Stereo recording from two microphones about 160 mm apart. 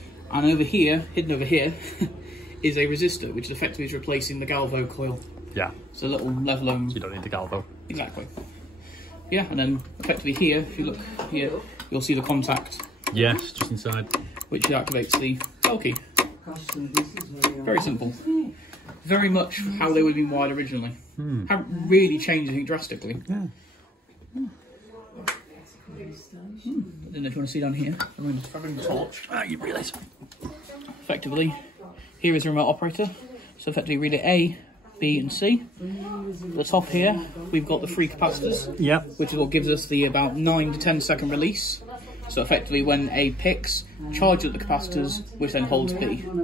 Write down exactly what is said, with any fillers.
And over here, hidden over here, is a resistor, which effectively is replacing the Galvo coil. Yeah. So a little level-on. So you don't need the Galvo. Exactly. Yeah, and then effectively here, if you look here, you'll see the contact. Yes, just inside. Which activates the bell key. Very simple. Very much how they would have been wired originally. Hmm. Haven't really changed anything drastically. Yeah. Hmm. I don't know if you want to see down here. I'm going to bring the torch. Ah, you realise. Effectively, here is the remote operator. So effectively relay A, B and C. At the top here, we've got the three capacitors. Yeah. Which is what gives us the about nine to ten second release. So effectively when A picks, charges the capacitors, which then holds B.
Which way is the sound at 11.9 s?
90° left.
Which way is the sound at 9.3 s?
65° left (ahead or behind).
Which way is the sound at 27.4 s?
70° left (ahead or behind).